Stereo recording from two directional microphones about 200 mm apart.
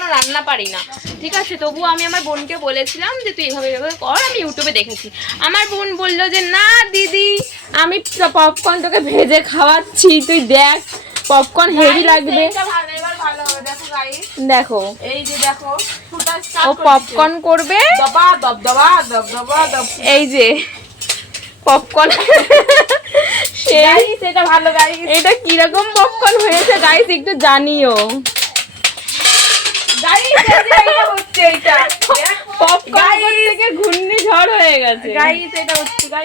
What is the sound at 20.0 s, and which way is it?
A woman's voice, centre (ahead or behind).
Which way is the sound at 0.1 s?
5° left (ahead or behind).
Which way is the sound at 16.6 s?
Centre (ahead or behind).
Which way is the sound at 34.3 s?
20° left (ahead or behind).